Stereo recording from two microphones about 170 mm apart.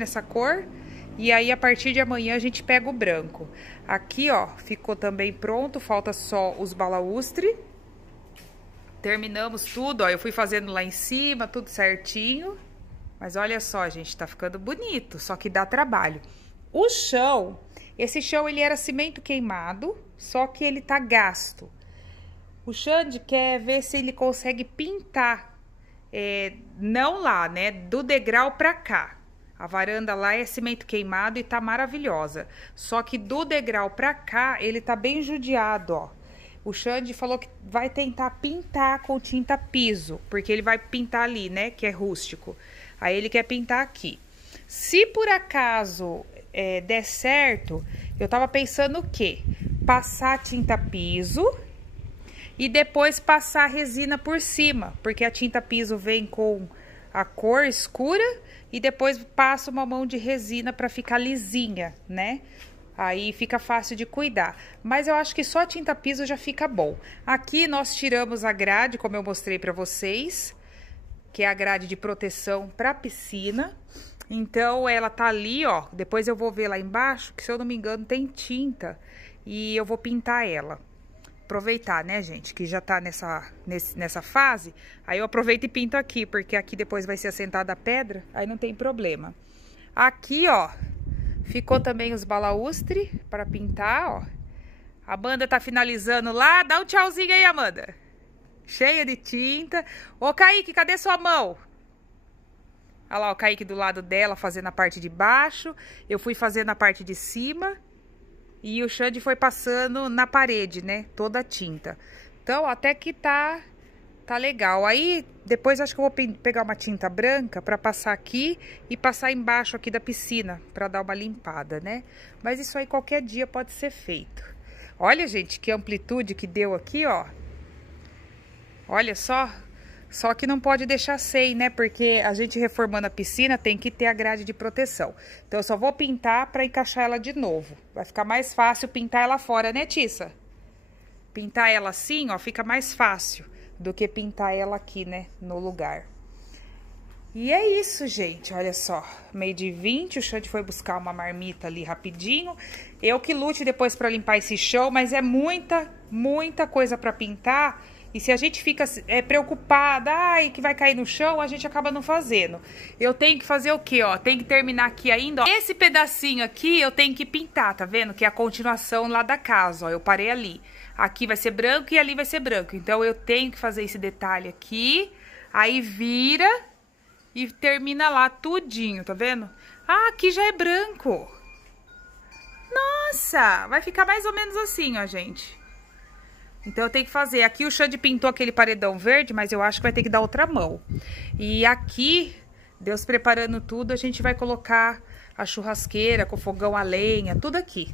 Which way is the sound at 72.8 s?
20° right (ahead or behind).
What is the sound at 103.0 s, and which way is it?
Speech, 10° right (ahead or behind).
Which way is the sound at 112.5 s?
10° right (ahead or behind).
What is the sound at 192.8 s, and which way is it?
Speech, 15° right (ahead or behind).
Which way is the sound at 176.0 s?
10° right (ahead or behind).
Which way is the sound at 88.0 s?
30° right (ahead or behind).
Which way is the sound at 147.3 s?
15° right (ahead or behind).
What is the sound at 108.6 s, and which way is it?
Speech, 30° right (ahead or behind).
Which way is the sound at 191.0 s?
5° right (ahead or behind).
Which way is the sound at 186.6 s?
15° right (ahead or behind).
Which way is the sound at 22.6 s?
35° right (ahead or behind).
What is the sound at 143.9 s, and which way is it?
A woman's voice, 15° right (ahead or behind).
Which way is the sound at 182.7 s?
5° right (ahead or behind).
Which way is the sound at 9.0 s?
10° right (ahead or behind).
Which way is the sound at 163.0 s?
25° right (ahead or behind).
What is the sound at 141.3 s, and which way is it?
A woman's voice, 10° right (ahead or behind).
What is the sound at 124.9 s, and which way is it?
A woman's voice, 10° right (ahead or behind).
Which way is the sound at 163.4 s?
15° right (ahead or behind).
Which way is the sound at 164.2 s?
10° right (ahead or behind).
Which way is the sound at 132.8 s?
Centre (ahead or behind).